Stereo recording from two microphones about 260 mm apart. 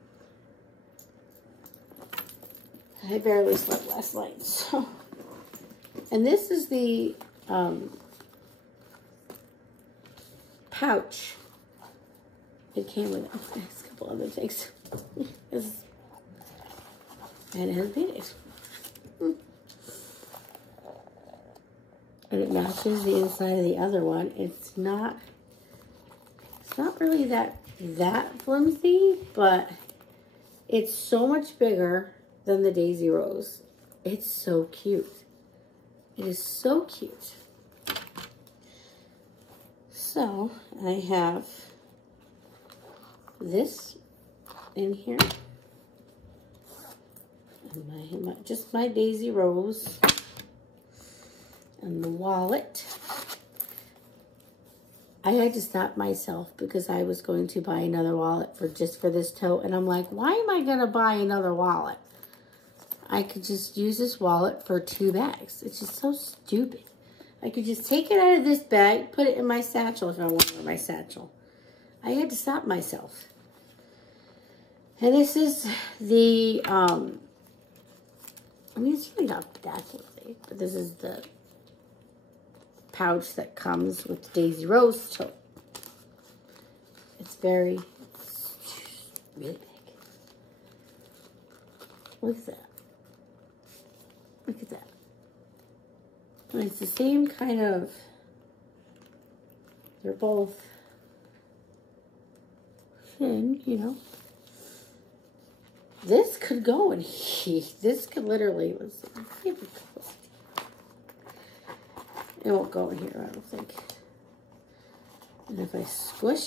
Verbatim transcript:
I barely slept last night, so. And this is the um, pouch. It came with oh, a couple other things. And it has beads. Mm. And it matches the inside of the other one. It's not, it's not really that, that flimsy, but it's so much bigger than the Daisy Rose. It's so cute. It is so cute. So I have this in here. And my, my, just my Daisy Rose. And the wallet. I had to stop myself because I was going to buy another wallet for just for this tote. And I'm like, why am I going to buy another wallet? I could just use this wallet for two bags. It's just so stupid. I could just take it out of this bag, put it in my satchel if I want in my satchel. I had to stop myself. And this is the, um, I mean, it's really not that flimsy, but this is the pouch that comes with the Daisy Rose tote. It's very, it's really big. Look at that. Look at that. And it's the same kind of, they're both thin, you know. This could go in here. This could literally, let's see, let's see if it goes. It won't go in here, I don't think. And if I squish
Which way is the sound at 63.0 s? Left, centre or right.
Centre.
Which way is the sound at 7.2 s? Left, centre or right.
Centre.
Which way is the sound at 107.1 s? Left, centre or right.
Centre.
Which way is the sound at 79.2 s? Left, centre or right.
Centre.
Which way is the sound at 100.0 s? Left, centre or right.
Centre.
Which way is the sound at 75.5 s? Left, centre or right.
Centre.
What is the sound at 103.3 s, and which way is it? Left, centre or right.
Speech, centre.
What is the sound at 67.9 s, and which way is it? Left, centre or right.
Speech, centre.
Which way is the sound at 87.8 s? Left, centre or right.
Centre.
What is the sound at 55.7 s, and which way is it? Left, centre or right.
Speech, centre.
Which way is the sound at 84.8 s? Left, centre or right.
Right.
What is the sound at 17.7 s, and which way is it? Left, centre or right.
Speech, centre.